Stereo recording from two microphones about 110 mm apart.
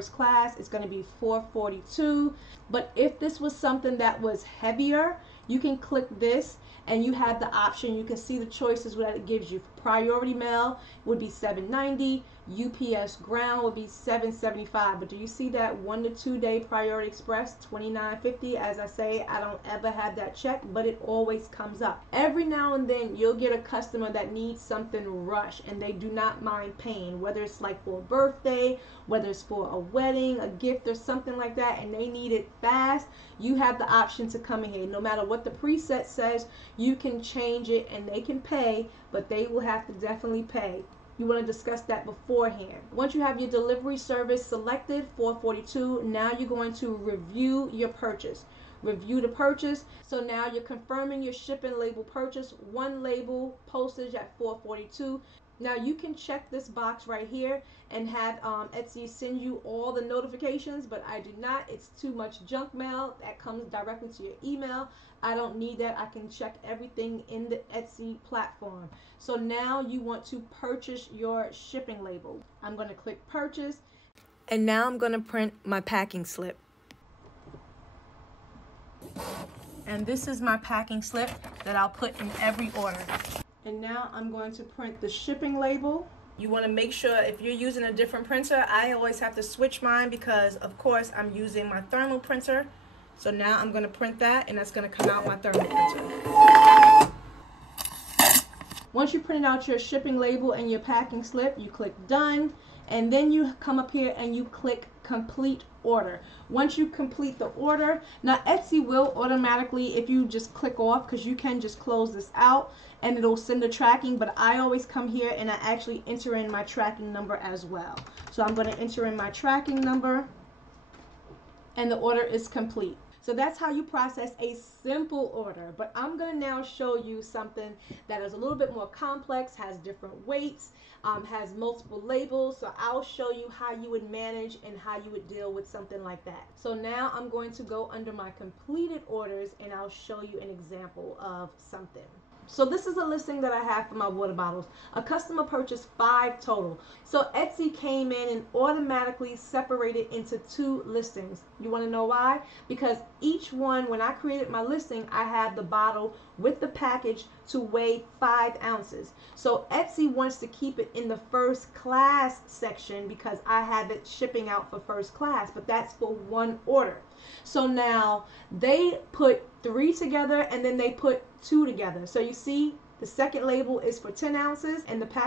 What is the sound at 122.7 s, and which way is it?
A woman's voice, 30° left (ahead or behind).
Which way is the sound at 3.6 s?
30° left (ahead or behind).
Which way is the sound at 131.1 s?
30° left (ahead or behind).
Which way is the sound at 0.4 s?
30° left (ahead or behind).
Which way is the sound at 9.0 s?
40° left (ahead or behind).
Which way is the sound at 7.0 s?
30° left (ahead or behind).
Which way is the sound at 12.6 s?
30° left (ahead or behind).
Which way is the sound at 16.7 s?
65° left (ahead or behind).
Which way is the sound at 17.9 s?
30° left (ahead or behind).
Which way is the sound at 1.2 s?
50° left (ahead or behind).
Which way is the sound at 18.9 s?
40° left (ahead or behind).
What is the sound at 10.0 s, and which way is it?
A woman's voice, 70° left (ahead or behind).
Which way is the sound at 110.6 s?
30° left (ahead or behind).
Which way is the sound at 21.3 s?
40° left (ahead or behind).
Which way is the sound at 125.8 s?
40° left (ahead or behind).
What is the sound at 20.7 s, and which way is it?
Speech, 55° left (ahead or behind).